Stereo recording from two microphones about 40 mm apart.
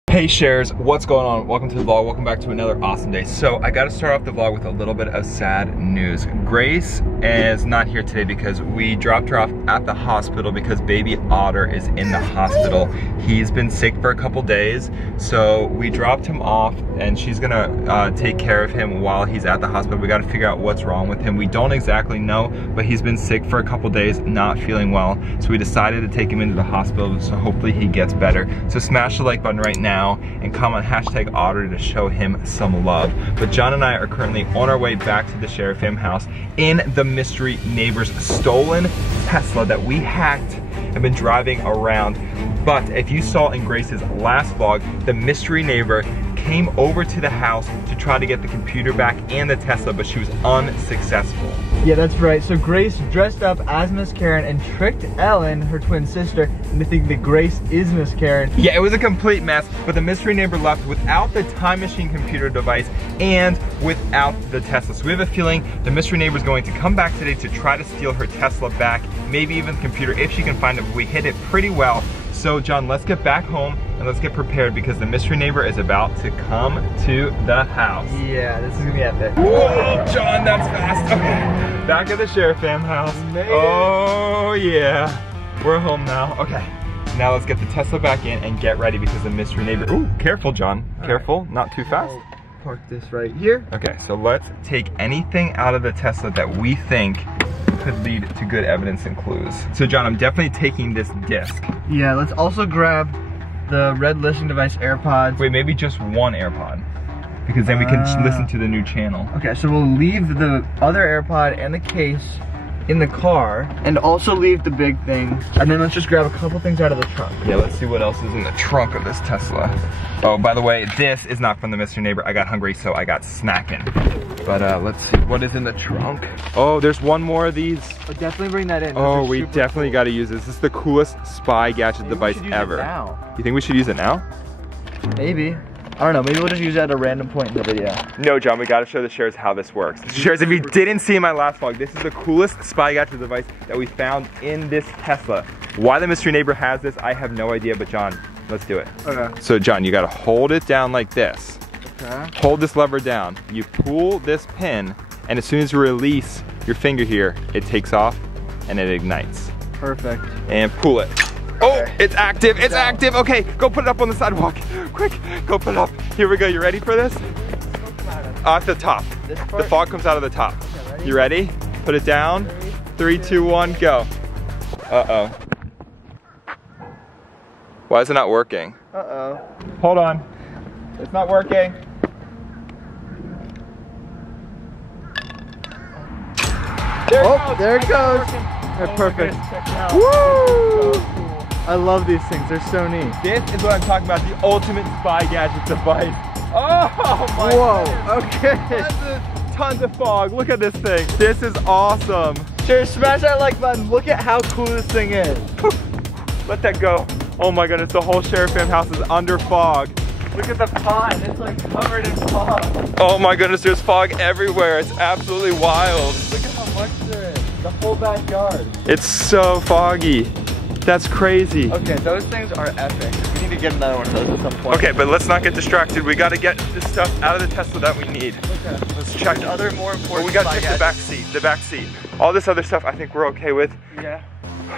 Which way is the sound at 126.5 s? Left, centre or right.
Left.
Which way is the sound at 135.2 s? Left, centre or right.
Centre.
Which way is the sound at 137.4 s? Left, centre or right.
Left.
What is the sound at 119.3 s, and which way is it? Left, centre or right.
Speech, left.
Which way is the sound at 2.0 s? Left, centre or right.
Right.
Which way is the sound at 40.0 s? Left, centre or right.
Right.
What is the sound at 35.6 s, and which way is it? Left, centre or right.
Speech, centre.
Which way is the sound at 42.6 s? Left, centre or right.
Centre.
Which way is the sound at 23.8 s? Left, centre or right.
Centre.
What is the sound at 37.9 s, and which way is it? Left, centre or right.
Speech, right.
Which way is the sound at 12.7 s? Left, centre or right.
Right.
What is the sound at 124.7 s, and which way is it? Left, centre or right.
Speech, left.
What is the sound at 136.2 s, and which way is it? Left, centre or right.
Speech, centre.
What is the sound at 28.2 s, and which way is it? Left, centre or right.
Speech, right.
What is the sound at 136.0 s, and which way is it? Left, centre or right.
Speech, centre.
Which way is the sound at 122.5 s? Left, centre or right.
Left.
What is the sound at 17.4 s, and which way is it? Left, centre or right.
Speech, right.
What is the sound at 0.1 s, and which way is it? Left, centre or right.
Speech, right.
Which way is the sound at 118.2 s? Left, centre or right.
Right.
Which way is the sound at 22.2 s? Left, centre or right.
Centre.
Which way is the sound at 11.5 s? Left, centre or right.
Centre.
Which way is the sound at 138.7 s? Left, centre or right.
Centre.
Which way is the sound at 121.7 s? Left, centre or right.
Left.